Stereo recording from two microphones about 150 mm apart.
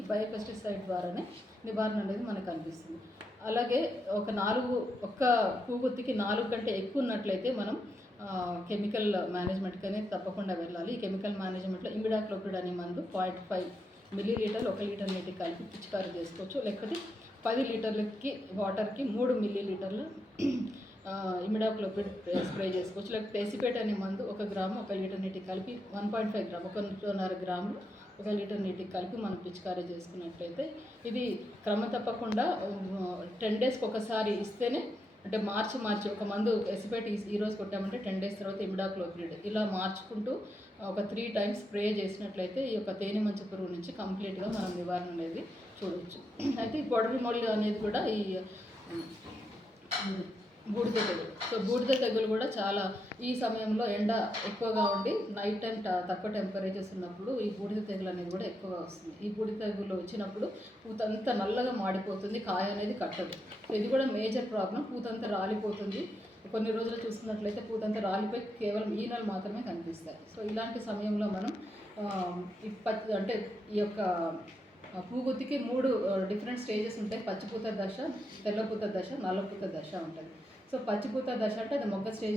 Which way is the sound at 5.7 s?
20° right (ahead or behind).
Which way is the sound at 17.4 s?
15° right (ahead or behind).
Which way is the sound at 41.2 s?
10° right (ahead or behind).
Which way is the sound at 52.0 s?
15° right (ahead or behind).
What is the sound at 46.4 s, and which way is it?
A woman's voice, 15° right (ahead or behind).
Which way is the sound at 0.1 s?
20° right (ahead or behind).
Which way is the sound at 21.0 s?
20° right (ahead or behind).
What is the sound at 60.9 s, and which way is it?
A woman's voice, 15° right (ahead or behind).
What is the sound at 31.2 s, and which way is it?
Speech, 15° right (ahead or behind).